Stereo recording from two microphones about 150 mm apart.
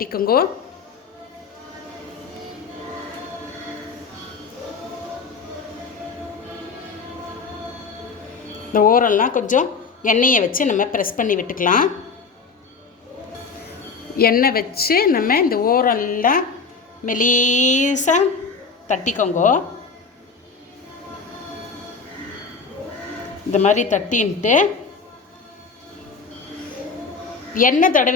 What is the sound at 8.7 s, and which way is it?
Speech, 65° left (ahead or behind).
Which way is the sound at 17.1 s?
60° left (ahead or behind).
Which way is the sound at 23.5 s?
50° left (ahead or behind).